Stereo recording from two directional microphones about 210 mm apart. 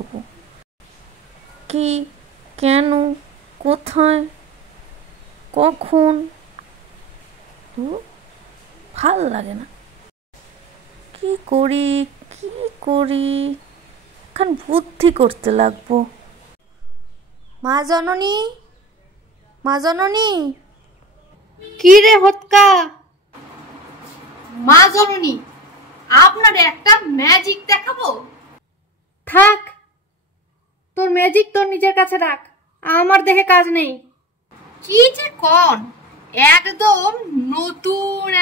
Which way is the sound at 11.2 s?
30° right (ahead or behind).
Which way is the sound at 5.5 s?
30° right (ahead or behind).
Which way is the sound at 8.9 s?
30° right (ahead or behind).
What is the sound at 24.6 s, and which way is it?
Speech, 15° left (ahead or behind).